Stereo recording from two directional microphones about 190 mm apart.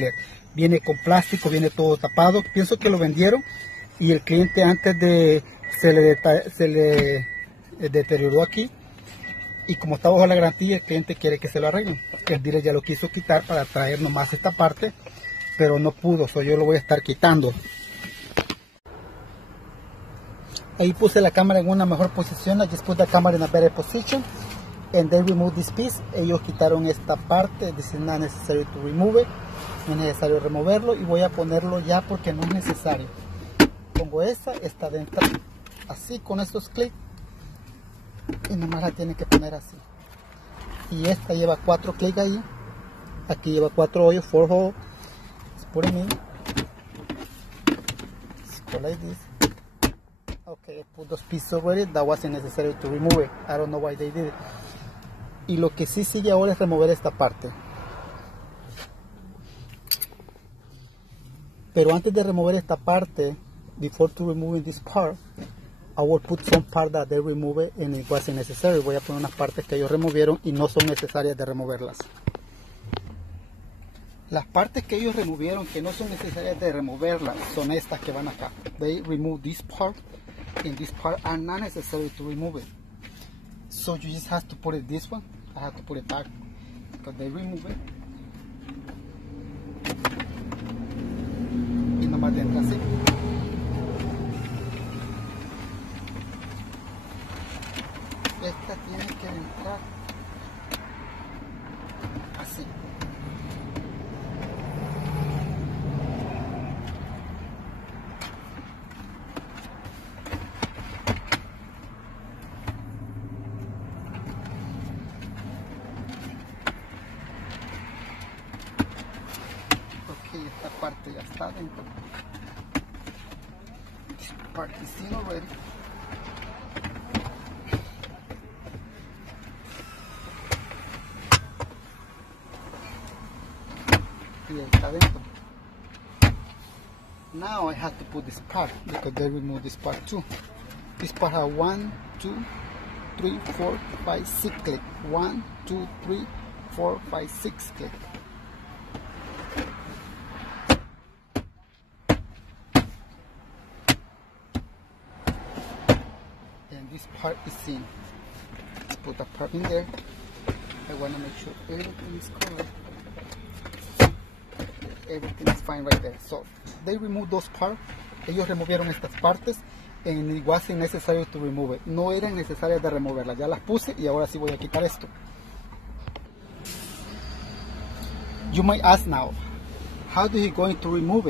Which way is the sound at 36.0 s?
20° right (ahead or behind).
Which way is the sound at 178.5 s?
35° left (ahead or behind).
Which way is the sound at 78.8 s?
25° left (ahead or behind).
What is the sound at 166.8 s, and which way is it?
Speech, 40° left (ahead or behind).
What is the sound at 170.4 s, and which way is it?
Speech, 30° left (ahead or behind).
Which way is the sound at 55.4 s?
25° right (ahead or behind).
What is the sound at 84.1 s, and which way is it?
Speech, 40° left (ahead or behind).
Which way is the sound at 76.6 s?
10° left (ahead or behind).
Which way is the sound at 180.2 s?
25° left (ahead or behind).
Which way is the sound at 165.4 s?
20° left (ahead or behind).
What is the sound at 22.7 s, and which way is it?
Speech, 25° right (ahead or behind).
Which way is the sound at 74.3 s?
45° left (ahead or behind).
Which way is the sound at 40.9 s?
25° right (ahead or behind).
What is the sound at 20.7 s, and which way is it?
Speech, 35° right (ahead or behind).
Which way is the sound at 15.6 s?
10° left (ahead or behind).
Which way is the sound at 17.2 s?
25° left (ahead or behind).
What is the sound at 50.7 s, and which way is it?
Speech, 15° right (ahead or behind).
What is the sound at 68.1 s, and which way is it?
Speech, 15° right (ahead or behind).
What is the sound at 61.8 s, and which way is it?
Speech, 25° right (ahead or behind).